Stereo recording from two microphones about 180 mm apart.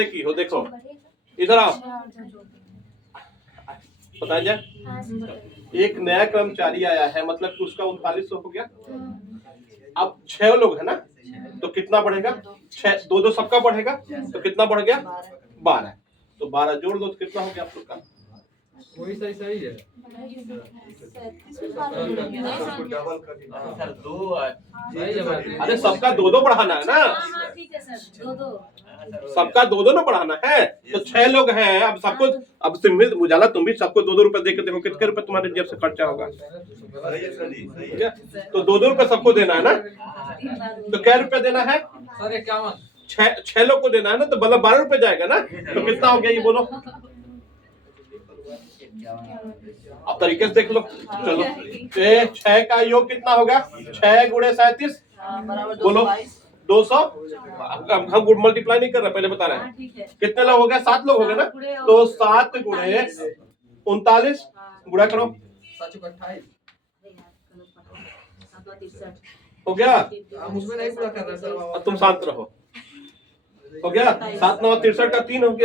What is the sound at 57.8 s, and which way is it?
A man's voice, 15° right (ahead or behind).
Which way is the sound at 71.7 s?
20° right (ahead or behind).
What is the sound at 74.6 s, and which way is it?
Speech, 15° right (ahead or behind).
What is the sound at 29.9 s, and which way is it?
Speech, 15° right (ahead or behind).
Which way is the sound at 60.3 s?
Centre (ahead or behind).